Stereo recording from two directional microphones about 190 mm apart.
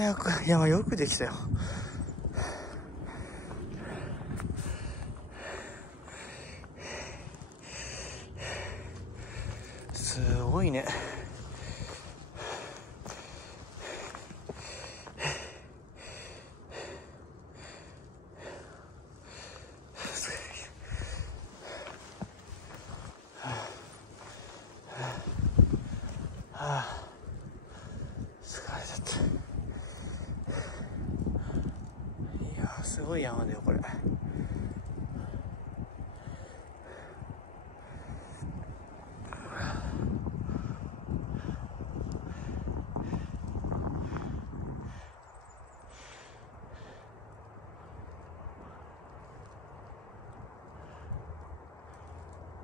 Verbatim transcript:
山よくできたよ。すごいね。すごい山だよこれ。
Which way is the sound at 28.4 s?
15° left (ahead or behind).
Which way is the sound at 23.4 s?
20° left (ahead or behind).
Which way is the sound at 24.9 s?
15° left (ahead or behind).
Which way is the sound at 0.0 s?
20° left (ahead or behind).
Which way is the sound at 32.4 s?
25° left (ahead or behind).